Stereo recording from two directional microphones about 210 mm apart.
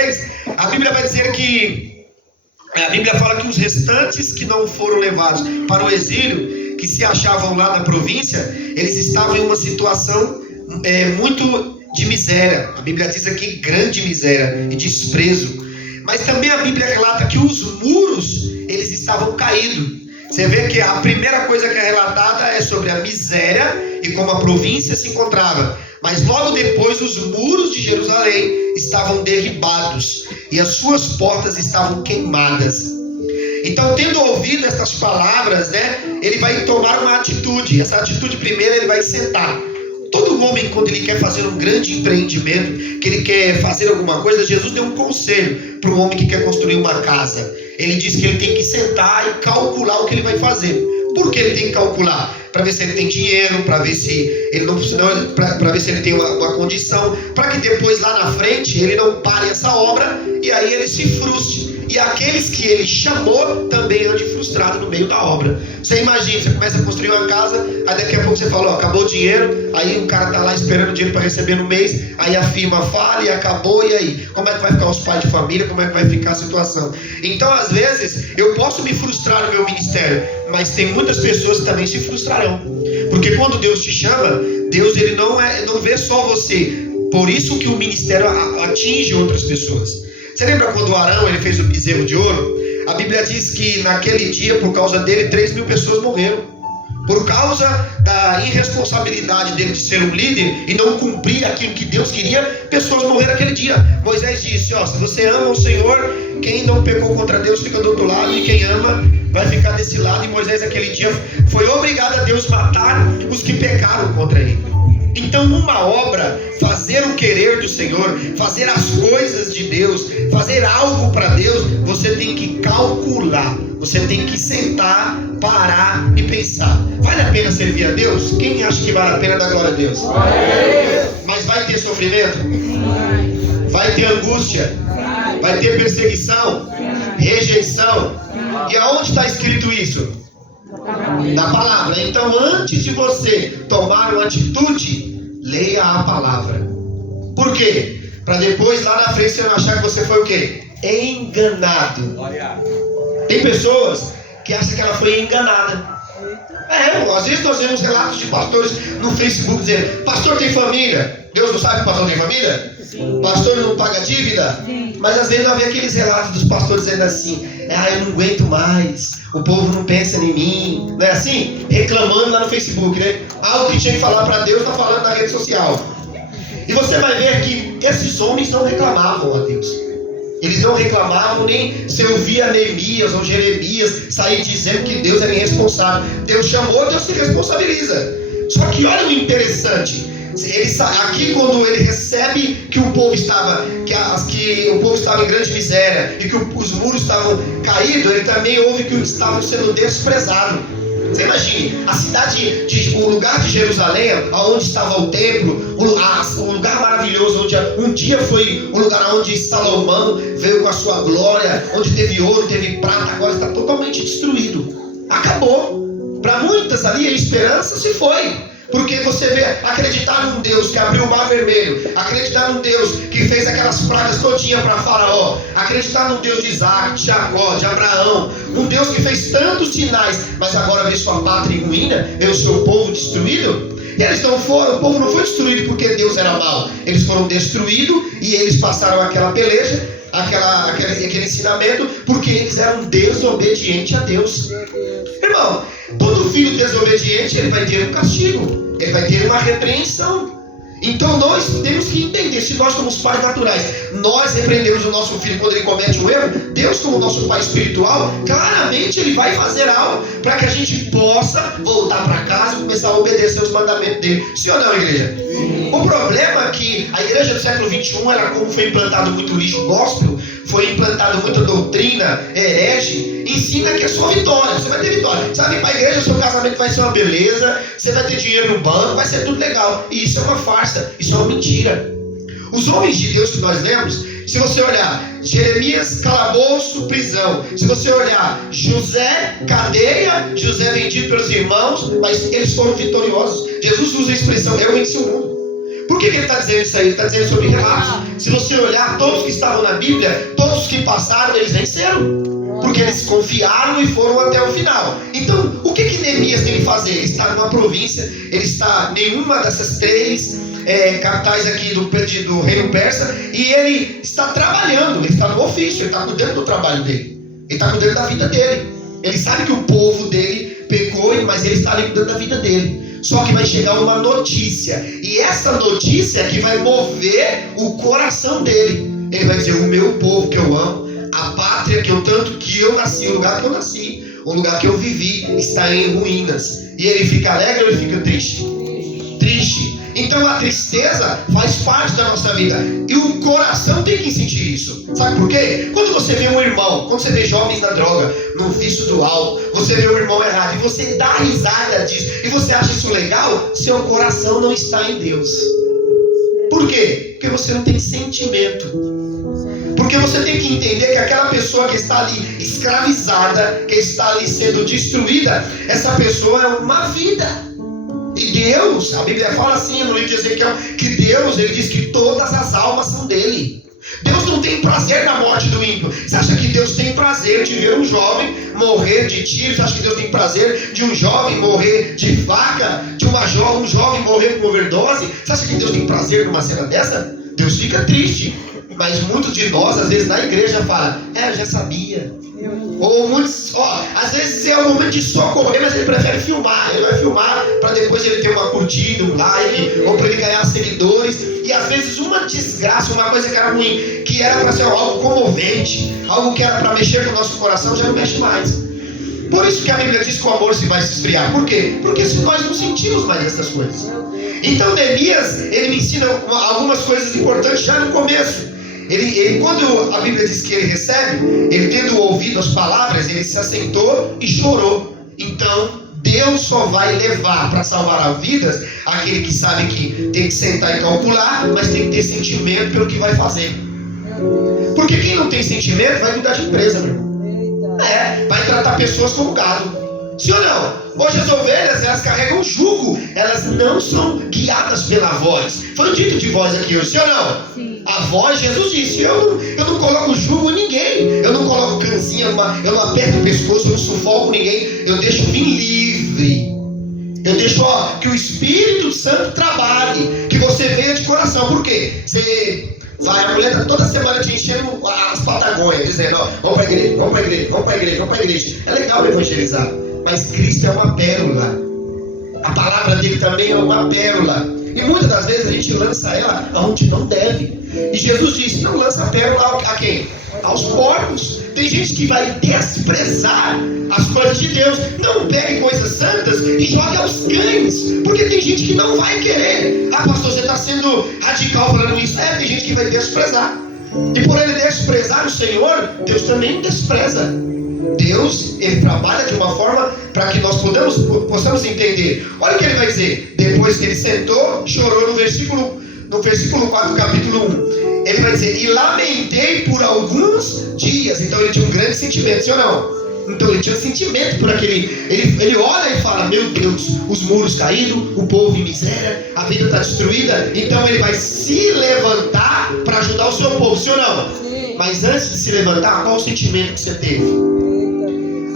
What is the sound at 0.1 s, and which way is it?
Music, 40° left (ahead or behind).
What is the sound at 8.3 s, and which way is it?
Music, 45° left (ahead or behind).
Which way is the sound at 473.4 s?
35° right (ahead or behind).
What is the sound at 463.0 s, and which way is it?
Music, 35° right (ahead or behind).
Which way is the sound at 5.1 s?
45° left (ahead or behind).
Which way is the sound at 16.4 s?
45° left (ahead or behind).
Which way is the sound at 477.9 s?
35° right (ahead or behind).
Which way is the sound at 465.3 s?
35° right (ahead or behind).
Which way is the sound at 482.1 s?
35° right (ahead or behind).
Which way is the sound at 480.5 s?
35° right (ahead or behind).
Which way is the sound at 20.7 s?
45° left (ahead or behind).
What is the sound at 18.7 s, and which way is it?
Music, 45° left (ahead or behind).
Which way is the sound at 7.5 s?
35° right (ahead or behind).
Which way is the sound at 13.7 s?
45° left (ahead or behind).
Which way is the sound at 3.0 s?
40° left (ahead or behind).